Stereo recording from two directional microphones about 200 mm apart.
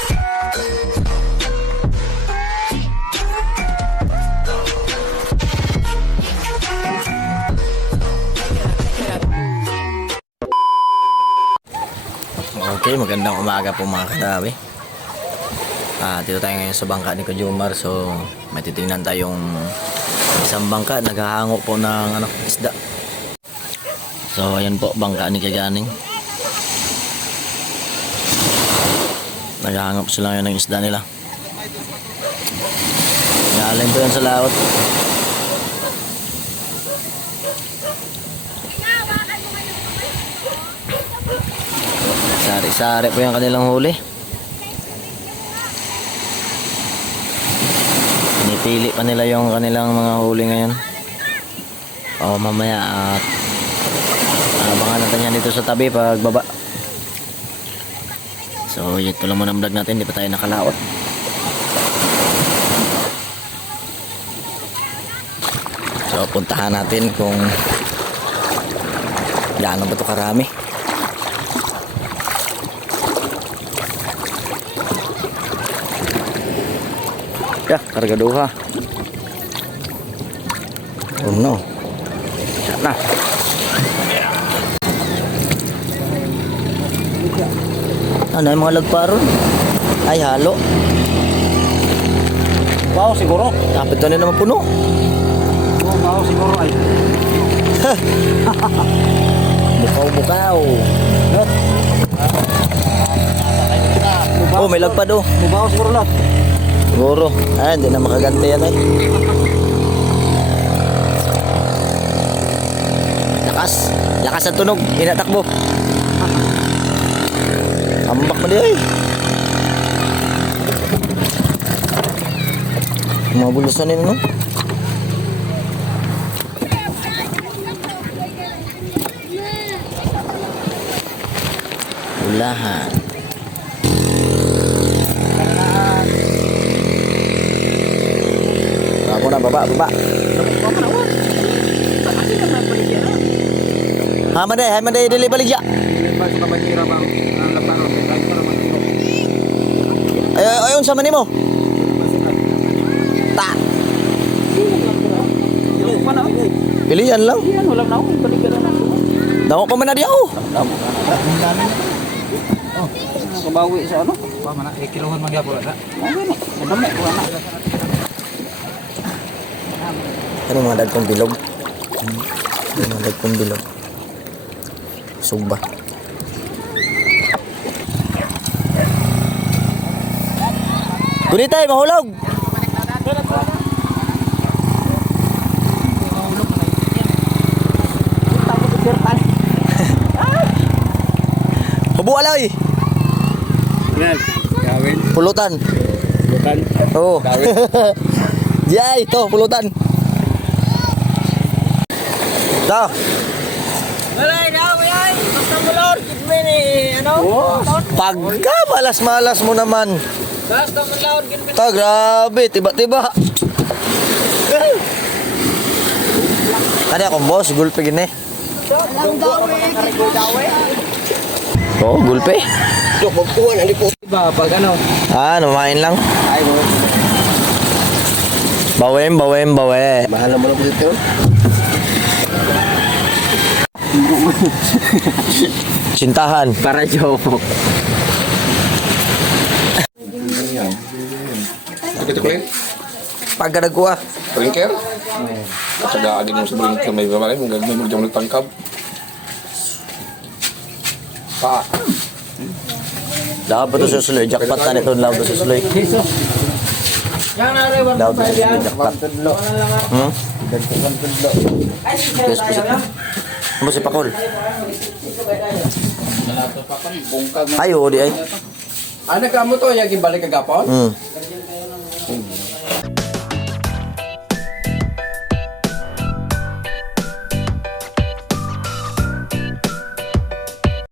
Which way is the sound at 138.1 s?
40° right (ahead or behind).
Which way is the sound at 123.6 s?
10° left (ahead or behind).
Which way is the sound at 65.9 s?
5° left (ahead or behind).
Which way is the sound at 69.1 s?
5° right (ahead or behind).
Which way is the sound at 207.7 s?
5° right (ahead or behind).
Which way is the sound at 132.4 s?
Centre (ahead or behind).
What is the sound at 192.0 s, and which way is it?
Speech, 15° right (ahead or behind).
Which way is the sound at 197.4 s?
30° right (ahead or behind).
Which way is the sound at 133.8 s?
35° right (ahead or behind).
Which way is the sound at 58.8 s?
5° left (ahead or behind).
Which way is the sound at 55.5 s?
5° left (ahead or behind).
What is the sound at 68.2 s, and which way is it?
Boat, 25° left (ahead or behind).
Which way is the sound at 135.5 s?
60° right (ahead or behind).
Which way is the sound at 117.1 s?
5° left (ahead or behind).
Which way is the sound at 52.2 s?
10° left (ahead or behind).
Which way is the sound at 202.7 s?
15° right (ahead or behind).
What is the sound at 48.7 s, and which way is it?
Speech, 5° left (ahead or behind).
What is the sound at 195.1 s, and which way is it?
Speech, 25° right (ahead or behind).